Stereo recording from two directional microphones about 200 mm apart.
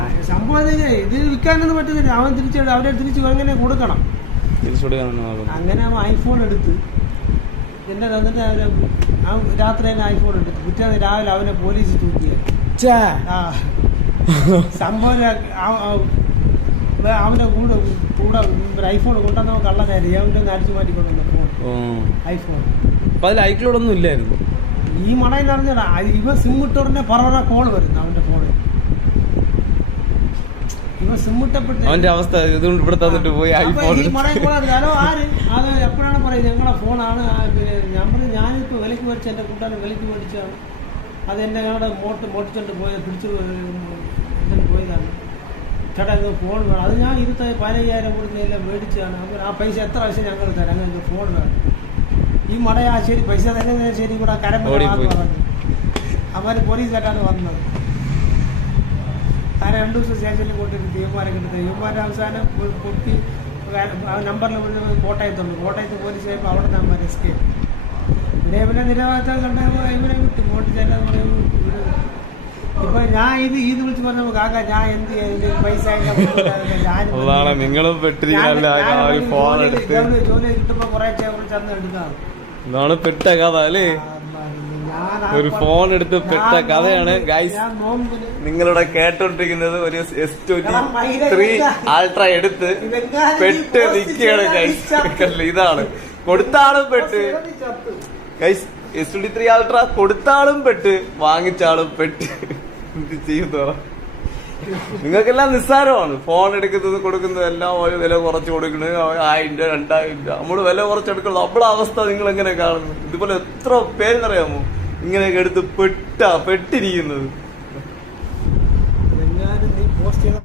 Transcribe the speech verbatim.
സംഭവം ഇത് വിൽക്കാനൊന്നും പറ്റുന്നില്ല. അവൻ തിരിച്ചു അവരെ തിരിച്ചു എങ്ങനെ കൊടുക്കണം, അങ്ങനെ അവൻ ഐഫോൺ എടുത്ത് എന്നെ തന്നിട്ട് അവരെ രാത്രി തന്നെ ഐഫോൺ എടുത്ത് പിറ്റേന്ന് രാവിലെ അവനെ പോലീസ് തൂക്കിയത്. സംഭവം അവന്റെ കൂടെ കൂടെ ഐഫോൺ കൊണ്ടുവന്ന കള്ളനായിരുന്നു. അവന്റെ ഒന്ന് അടിച്ചു മാറ്റിക്കൊണ്ടുവന്ന ഫോൺ ഐഫോൺ. അപ്പൊ അതിൽ ഐക്ലോഡൊന്നും ഇല്ലായിരുന്നു. ഈ മടയിൽ അറിഞ്ഞടാ ഇവ സിം ഇട്ടോടനെ പറവണ കോള് വരുന്നു അവന്റെ ഫോണിൽ. ഇവ സിം ഇട്ടപ്പെട്ട് അവന്റെ അവസ്ഥ ഇവിടെ തന്നിട്ട് പോയി ഈ മടയിൽ കോളാണ്. ഹലോ ആര് അത് എപ്പോഴാണ് പറയുന്നത് ഞങ്ങളുടെ ഫോണാണ്. ഞാൻ പറഞ്ഞു ഞാനിപ്പോ വിലക്ക് മേടിച്ച എന്റെ കൂട്ടാൻ വിലക്ക് മേടിച്ചാണ്. അത് എന്നെ ഞങ്ങളുടെ മോട്ട് മോട്ടിച്ചോണ്ട് പോയത് പിടിച്ചു പോയതാണ്. ചേട്ടാ ഇത് ഫോൺ വേണം. അത് ഞാൻ ഇരുപത്തി പതിനയ്യായിരം കൊടുത്തെല്ലാം മേടിച്ചാണ്. ആ പൈസ എത്ര ആവശ്യം ഞങ്ങൾ തരാം, ഞങ്ങൾക്ക് ഫോൺ വേണം. ഈ മടയാ ശരി പൈസ തന്നെ ശരി കൂടെ കരം പറഞ്ഞു അവര് പോലീസായിട്ടാണ് വന്നത്. താൻ രണ്ടു ദിവസം സ്റ്റേഷനിൽ കൊണ്ടിട്ട് യുവമാരെ കിട്ടുന്നത്. യുവമാരുടെ അവസാനം പൊട്ടി നമ്പറിൽ വിളിച്ചത് കോട്ടയത്തുണ്ട്. കോട്ടയത്ത് പോലീസ് ആയപ്പോൾ അവിടെ നമ്പർ എസ്കേപ്പ്. പിന്നെ ഇവരെ നിരവാദിത്തം കണ്ട ഇവരെ വിട്ടു മോട്ടിച്ചല്ല വിട്ടു. ഇപ്പൊ ഞാൻ ഇത് ഇത് വിളിച്ച് പറഞ്ഞ കാക്ക ഞാൻ എന്ത് ചെയ്യാൻ പൈസ ജോലി കിട്ടുമ്പോ കുറെ ചെന്ന് എടുക്കാം. ഇതാണ് പെട്ട കഥ അല്ലേ, ഒരു ഫോൺ എടുത്ത് പെട്ട കഥയാണ് ഗൈസ് നിങ്ങളിവിടെ കേട്ടോണ്ടിരിക്കുന്നത്. ഒരു എസ് ട്വന്റി ത്രീ അൾട്ര എടുത്ത് പെട്ട് നിൽക്കുകയാണ് ഗൈസ്. ഇതാണ് കൊടുത്താളും പെട്ട് guys. S twenty three ultra കൊടുത്താളും പെട്ട് വാങ്ങിച്ചാളും പെട്ട്. എന്ത് ചെയ്യുന്നോ നിങ്ങൾക്കെല്ലാം നിസ്സാരമാണ്. ഫോൺ എടുക്കുന്നത് കൊടുക്കുന്നത് എല്ലാം ഓരോ വില കുറച്ച് കൊടുക്കുന്നത്. ആയിരം രൂപ രണ്ടായിരം രൂപ നമ്മള് വില കുറച്ചെടുക്കുള്ളൂ. നമ്മുടെ അവസ്ഥ നിങ്ങൾ എങ്ങനെ കാണുന്നു? ഇതുപോലെ എത്ര പേരെന്നറിയാമോ ഇങ്ങനെയൊക്കെ എടുത്ത് പെട്ട പെട്ടിരിക്കുന്നത്.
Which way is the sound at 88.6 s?
10° left (ahead or behind).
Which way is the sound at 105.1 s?
5° left (ahead or behind).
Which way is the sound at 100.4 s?
5° left (ahead or behind).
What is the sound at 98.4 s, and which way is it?
A man's voice, centre (ahead or behind).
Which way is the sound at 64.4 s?
45° left (ahead or behind).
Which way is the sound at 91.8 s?
Centre (ahead or behind).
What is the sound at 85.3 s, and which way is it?
Speech, 25° right (ahead or behind).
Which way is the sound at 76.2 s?
30° right (ahead or behind).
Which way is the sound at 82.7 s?
25° right (ahead or behind).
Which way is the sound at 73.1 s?
45° left (ahead or behind).